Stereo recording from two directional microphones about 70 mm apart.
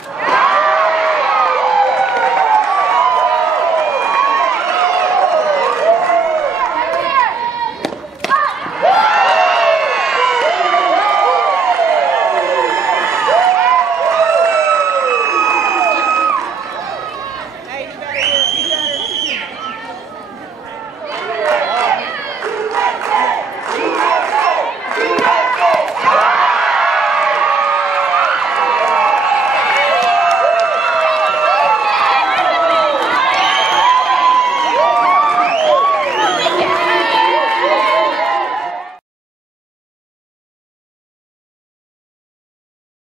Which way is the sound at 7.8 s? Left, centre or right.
Centre.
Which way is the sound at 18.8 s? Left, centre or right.
Right.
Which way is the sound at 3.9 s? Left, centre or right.
Right.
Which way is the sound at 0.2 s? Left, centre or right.
Centre.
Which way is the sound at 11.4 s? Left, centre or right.
Right.